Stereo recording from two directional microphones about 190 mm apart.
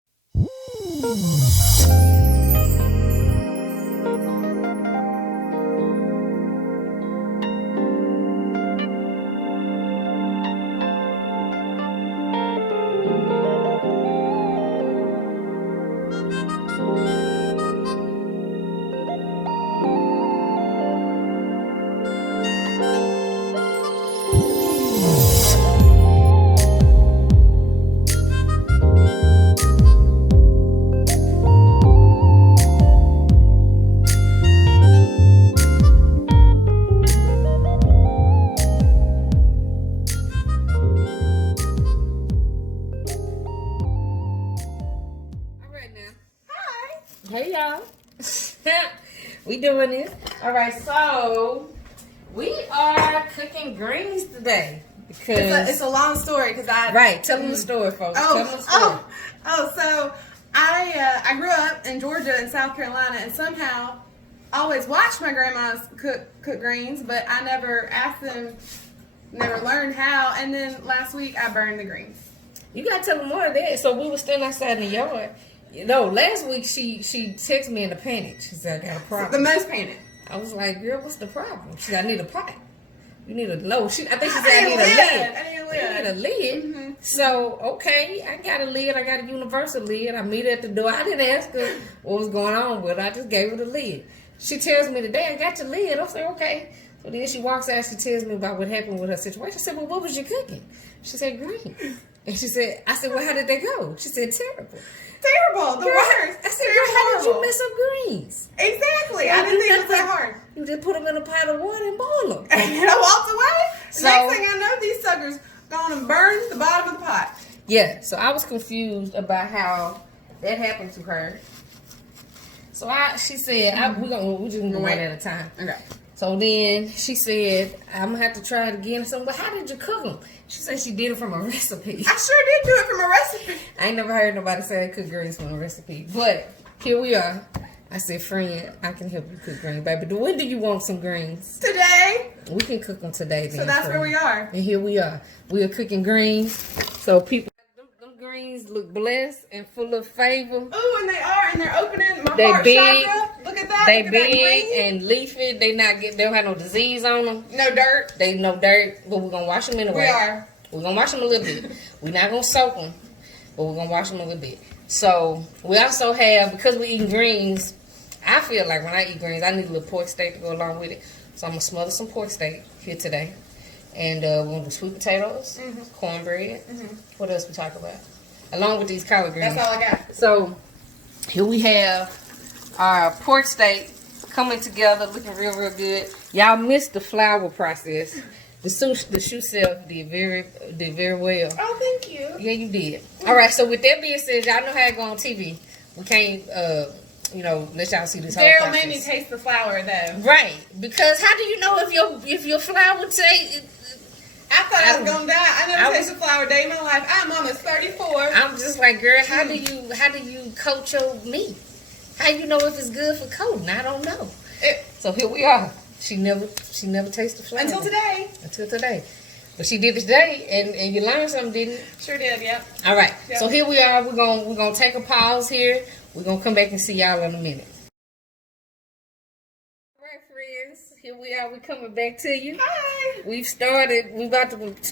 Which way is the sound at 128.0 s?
15° right (ahead or behind).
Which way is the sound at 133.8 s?
15° right (ahead or behind).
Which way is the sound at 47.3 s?
25° right (ahead or behind).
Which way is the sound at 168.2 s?
20° right (ahead or behind).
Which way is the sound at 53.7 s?
15° right (ahead or behind).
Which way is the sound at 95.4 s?
15° right (ahead or behind).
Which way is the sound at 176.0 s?
25° right (ahead or behind).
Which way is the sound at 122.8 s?
15° right (ahead or behind).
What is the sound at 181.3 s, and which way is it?
Speech, 20° right (ahead or behind).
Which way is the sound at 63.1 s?
15° right (ahead or behind).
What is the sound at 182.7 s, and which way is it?
Speech, 5° left (ahead or behind).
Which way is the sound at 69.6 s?
15° right (ahead or behind).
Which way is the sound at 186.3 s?
5° right (ahead or behind).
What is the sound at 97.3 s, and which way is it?
A woman's voice, 15° right (ahead or behind).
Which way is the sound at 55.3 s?
15° right (ahead or behind).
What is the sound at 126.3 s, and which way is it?
Speech, 35° left (ahead or behind).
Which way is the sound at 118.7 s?
15° right (ahead or behind).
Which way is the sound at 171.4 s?
20° right (ahead or behind).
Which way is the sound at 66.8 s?
20° right (ahead or behind).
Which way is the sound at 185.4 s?
20° right (ahead or behind).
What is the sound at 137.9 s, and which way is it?
A woman's voice, 10° right (ahead or behind).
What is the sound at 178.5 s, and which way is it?
A woman's voice, 25° right (ahead or behind).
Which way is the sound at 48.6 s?
10° right (ahead or behind).